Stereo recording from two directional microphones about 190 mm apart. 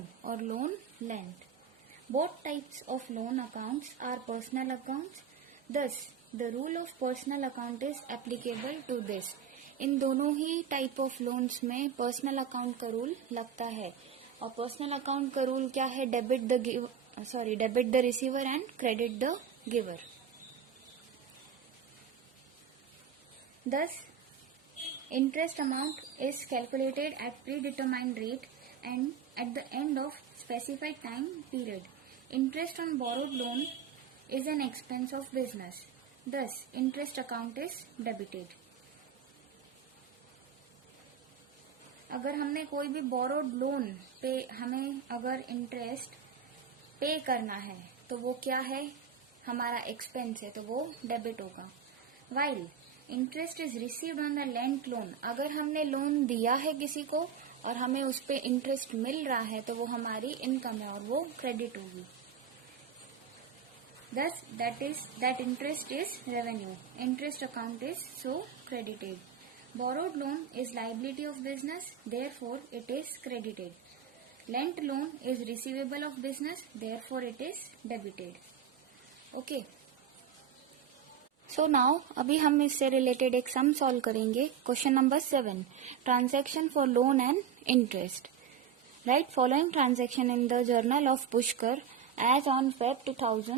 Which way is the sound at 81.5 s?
40° right (ahead or behind).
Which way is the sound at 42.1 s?
50° right (ahead or behind).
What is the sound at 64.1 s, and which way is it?
A woman's voice, 50° right (ahead or behind).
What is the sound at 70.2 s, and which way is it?
A woman's voice, 50° right (ahead or behind).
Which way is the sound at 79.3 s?
45° right (ahead or behind).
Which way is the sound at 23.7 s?
45° right (ahead or behind).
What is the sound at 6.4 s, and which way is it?
A woman's voice, 40° right (ahead or behind).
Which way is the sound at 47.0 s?
50° right (ahead or behind).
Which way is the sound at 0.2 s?
40° right (ahead or behind).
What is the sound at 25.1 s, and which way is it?
A woman's voice, 45° right (ahead or behind).